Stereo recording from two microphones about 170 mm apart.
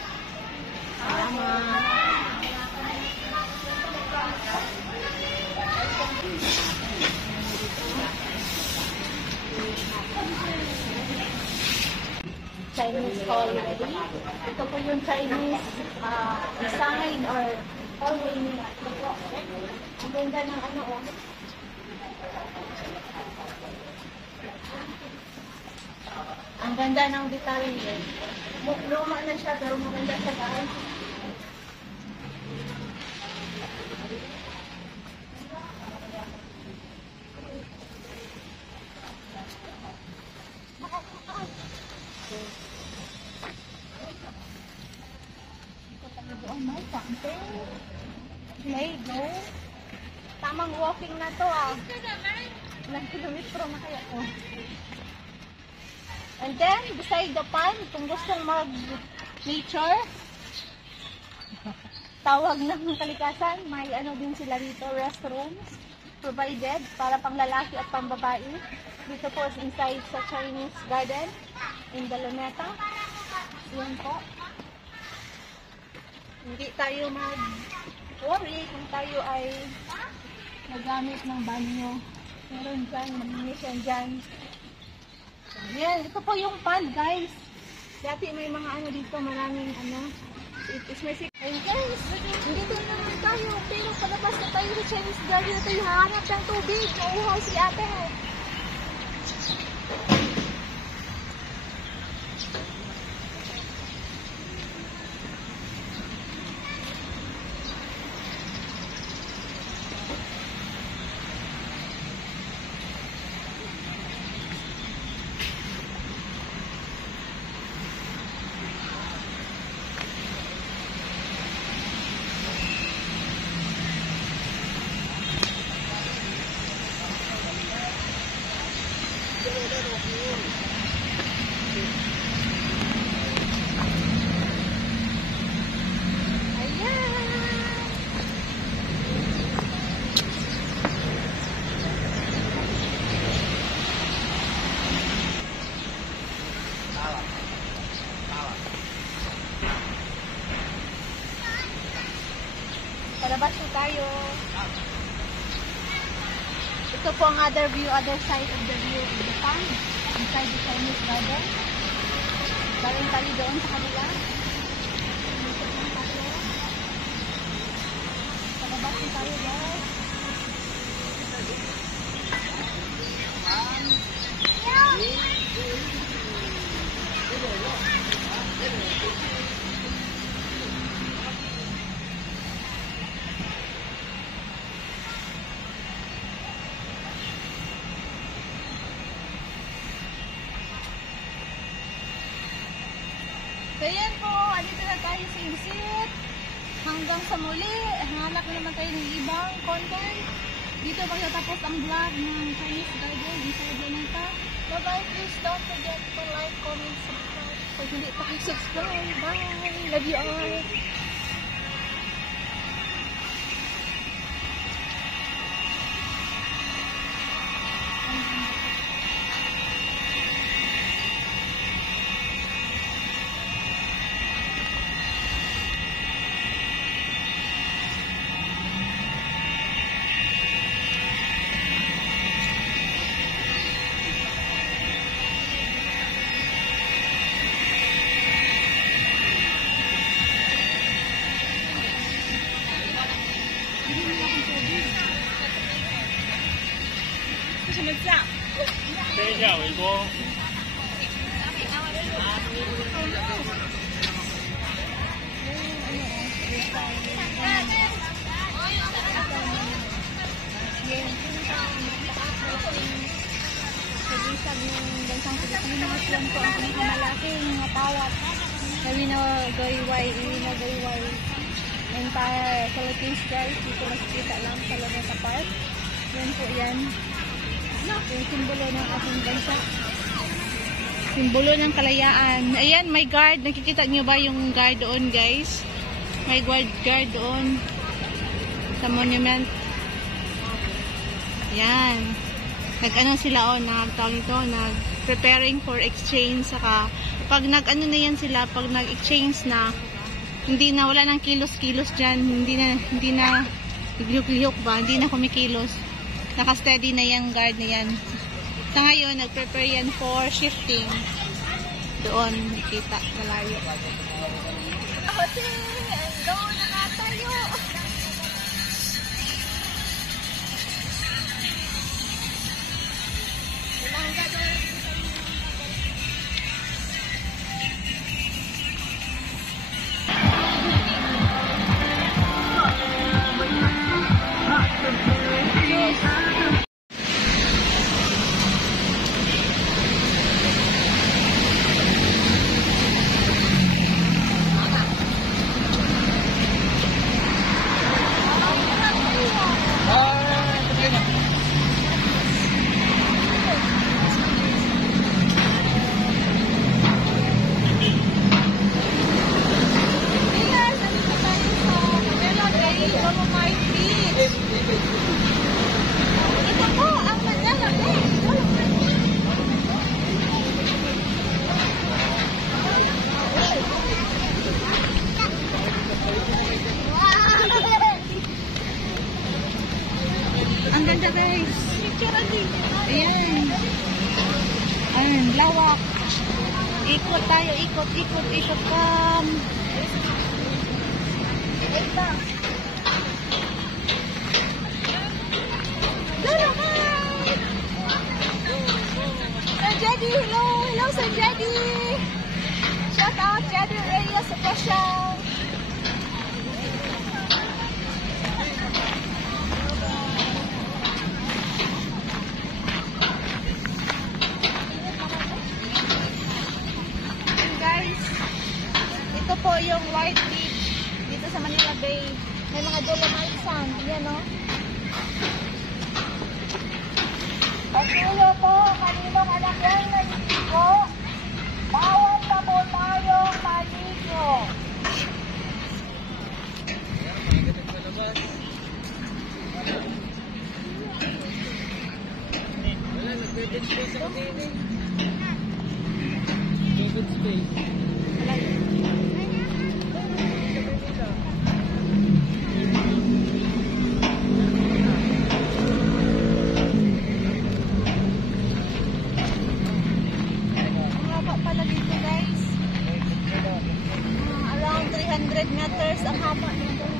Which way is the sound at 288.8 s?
50° right (ahead or behind).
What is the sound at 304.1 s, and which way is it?
A woman's voice, 40° right (ahead or behind).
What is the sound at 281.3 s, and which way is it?
A woman's voice, 75° right (ahead or behind).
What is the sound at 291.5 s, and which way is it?
A woman's voice, 40° right (ahead or behind).